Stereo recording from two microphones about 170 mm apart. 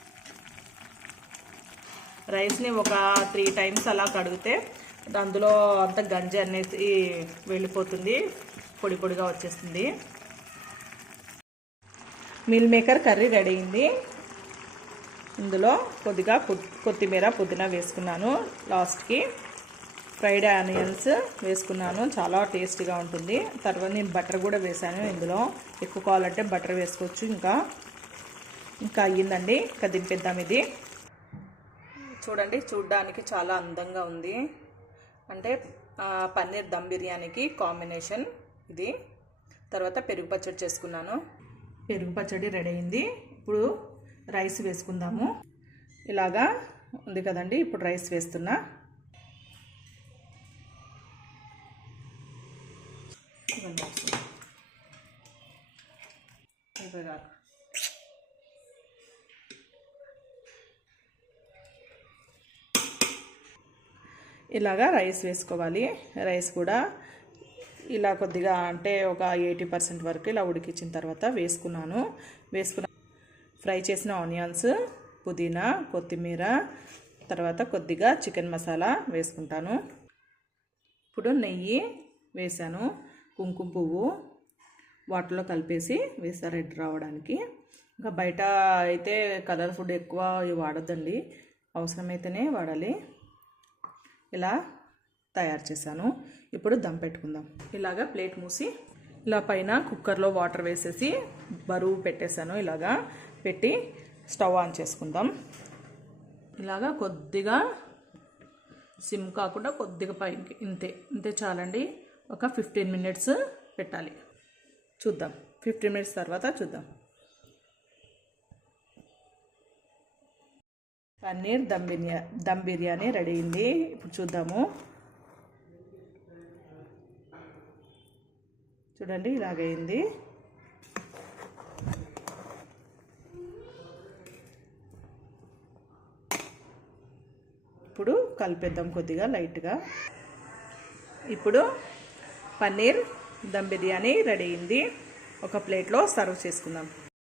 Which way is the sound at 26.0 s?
10° right (ahead or behind).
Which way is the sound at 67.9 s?
5° right (ahead or behind).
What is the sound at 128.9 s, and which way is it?
A woman's voice, 15° right (ahead or behind).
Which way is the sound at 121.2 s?
30° right (ahead or behind).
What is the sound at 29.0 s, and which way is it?
Speech, 15° right (ahead or behind).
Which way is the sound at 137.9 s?
15° right (ahead or behind).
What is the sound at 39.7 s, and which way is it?
A woman's voice, 20° right (ahead or behind).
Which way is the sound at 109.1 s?
10° right (ahead or behind).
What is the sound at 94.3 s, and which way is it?
Speech, 15° right (ahead or behind).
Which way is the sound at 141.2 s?
10° right (ahead or behind).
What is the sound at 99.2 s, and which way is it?
A woman's voice, 10° right (ahead or behind).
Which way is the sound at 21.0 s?
5° right (ahead or behind).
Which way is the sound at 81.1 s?
15° right (ahead or behind).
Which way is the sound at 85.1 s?
10° right (ahead or behind).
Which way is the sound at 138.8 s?
15° right (ahead or behind).